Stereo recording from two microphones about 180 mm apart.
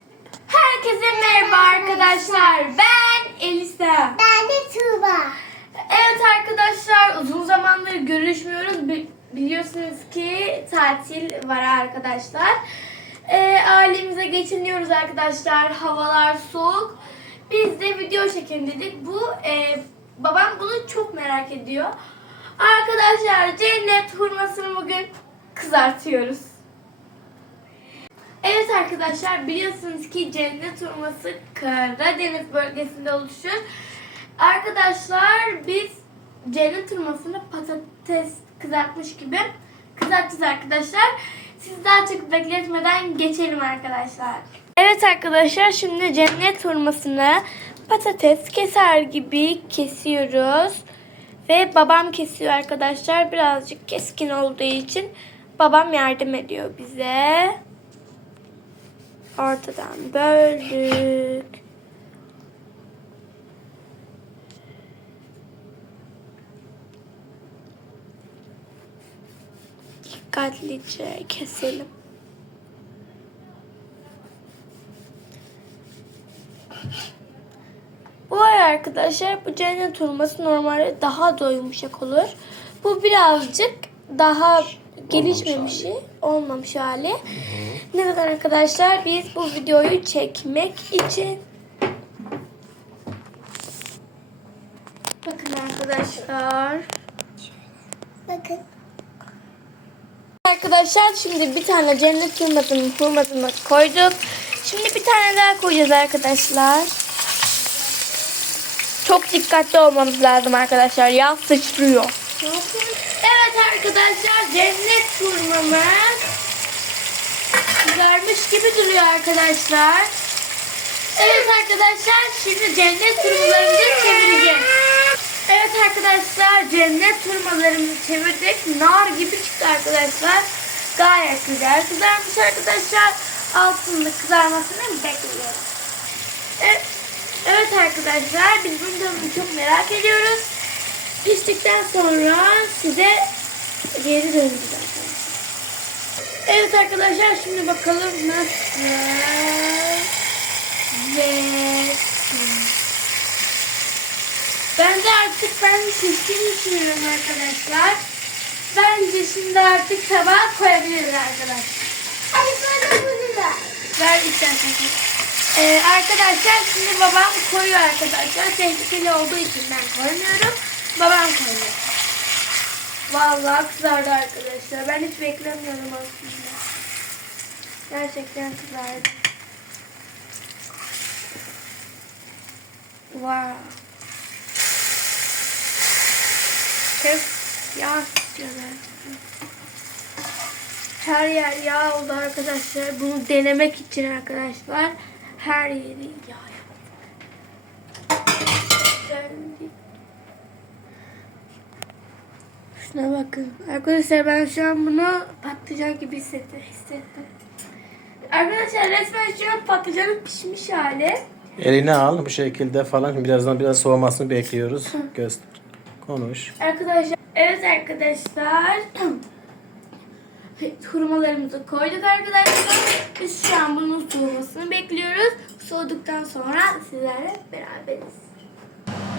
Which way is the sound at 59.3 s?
10° left (ahead or behind).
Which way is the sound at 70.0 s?
5° left (ahead or behind).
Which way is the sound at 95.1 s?
25° right (ahead or behind).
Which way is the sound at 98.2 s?
35° left (ahead or behind).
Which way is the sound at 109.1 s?
5° right (ahead or behind).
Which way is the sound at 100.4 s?
25° left (ahead or behind).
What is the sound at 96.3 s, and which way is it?
Speech, 5° right (ahead or behind).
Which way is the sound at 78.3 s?
10° left (ahead or behind).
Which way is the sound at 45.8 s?
10° left (ahead or behind).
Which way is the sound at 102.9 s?
10° left (ahead or behind).